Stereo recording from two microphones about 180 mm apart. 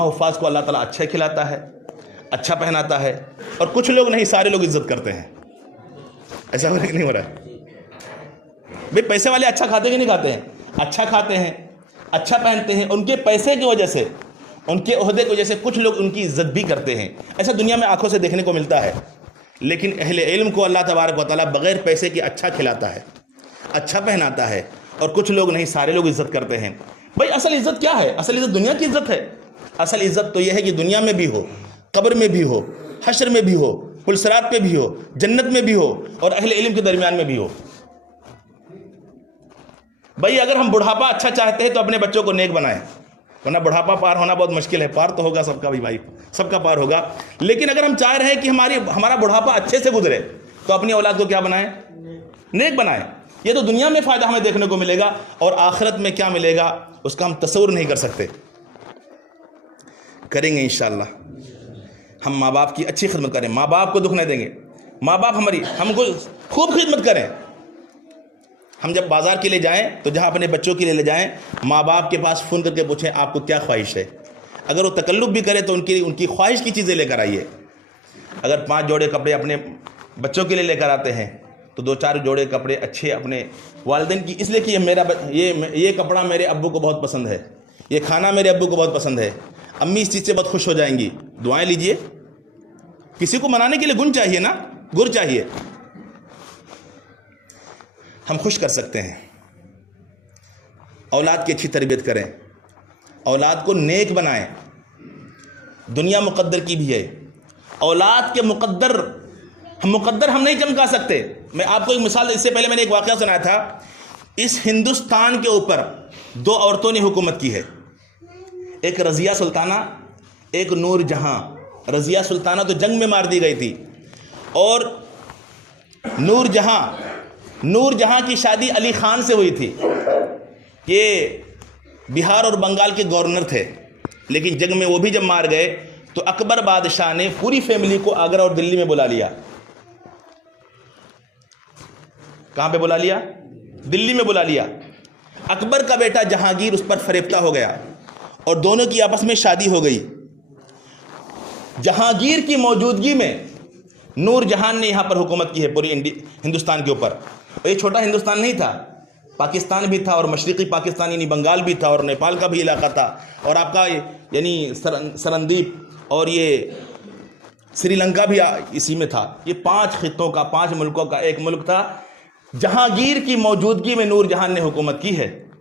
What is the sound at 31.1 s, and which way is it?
A man's voice, 90° right.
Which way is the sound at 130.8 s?
40° right (ahead or behind).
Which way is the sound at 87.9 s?
40° right (ahead or behind).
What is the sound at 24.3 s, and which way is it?
A man's voice, 65° right (ahead or behind).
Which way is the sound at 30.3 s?
65° right (ahead or behind).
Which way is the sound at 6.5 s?
45° right (ahead or behind).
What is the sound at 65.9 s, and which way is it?
A man's voice, 35° right (ahead or behind).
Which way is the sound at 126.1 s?
40° right (ahead or behind).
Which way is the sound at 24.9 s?
40° right (ahead or behind).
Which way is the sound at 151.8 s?
35° right (ahead or behind).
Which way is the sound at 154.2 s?
35° right (ahead or behind).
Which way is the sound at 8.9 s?
45° right (ahead or behind).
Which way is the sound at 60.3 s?
90° right.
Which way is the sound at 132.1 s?
45° right (ahead or behind).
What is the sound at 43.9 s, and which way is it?
A man's voice, 45° right (ahead or behind).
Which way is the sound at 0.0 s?
40° right (ahead or behind).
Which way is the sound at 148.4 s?
40° right (ahead or behind).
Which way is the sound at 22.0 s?
50° right (ahead or behind).